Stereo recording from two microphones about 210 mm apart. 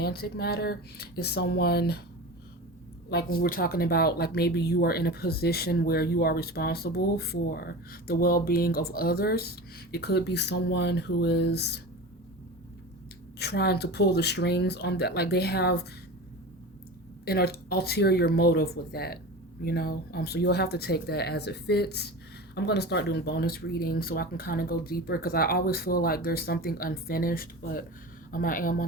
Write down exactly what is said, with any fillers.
Romantic matter is someone, like when we're talking about, like maybe you are in a position where you are responsible for the well-being of others. It could be someone who is trying to pull the strings on that, like they have an ulterior motive with that, you know. Um, so you'll have to take that as it fits. I'm going to start doing bonus readings so I can kind of go deeper, because I always feel like there's something unfinished, but um, I am on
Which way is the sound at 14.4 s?
50° left (ahead or behind).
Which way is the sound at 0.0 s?
50° left (ahead or behind).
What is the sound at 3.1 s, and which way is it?
Speech, 45° left (ahead or behind).